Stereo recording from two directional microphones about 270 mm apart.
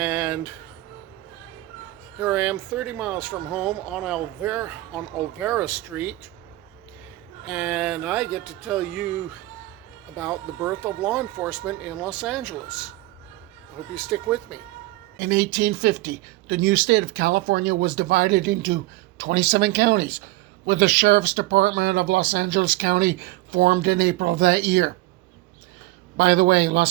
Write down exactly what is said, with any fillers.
And here I am, thirty miles from home on Olvera, on Olvera Street, and I get to tell you about the birth of law enforcement in Los Angeles. I hope you stick with me. In eighteen fifty, the new state of California was divided into twenty-seven counties, with the Sheriff's Department of Los Angeles County formed in April of that year. By the way, Los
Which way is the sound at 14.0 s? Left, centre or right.
Centre.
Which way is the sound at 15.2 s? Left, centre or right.
Right.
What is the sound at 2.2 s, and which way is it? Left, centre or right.
Speech, centre.